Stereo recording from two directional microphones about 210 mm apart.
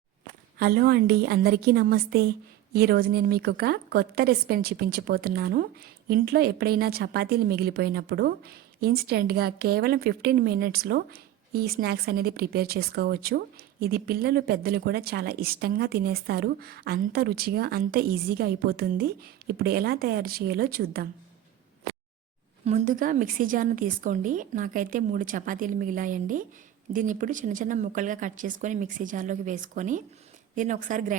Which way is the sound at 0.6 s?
50° right (ahead or behind).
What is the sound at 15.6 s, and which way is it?
A woman's voice, 45° right (ahead or behind).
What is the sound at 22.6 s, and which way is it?
A woman's voice, 35° right (ahead or behind).